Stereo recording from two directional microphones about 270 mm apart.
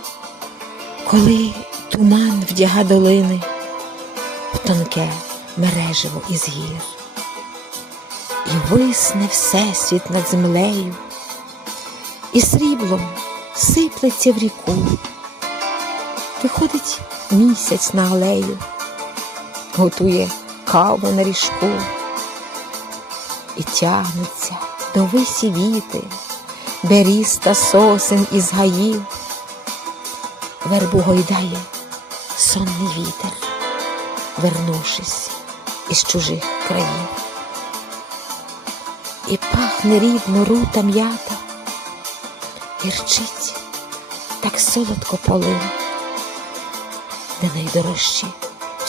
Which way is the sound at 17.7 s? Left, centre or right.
Centre.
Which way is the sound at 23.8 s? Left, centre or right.
Centre.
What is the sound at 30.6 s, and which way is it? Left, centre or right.
Speech, centre.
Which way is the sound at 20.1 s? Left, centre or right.
Centre.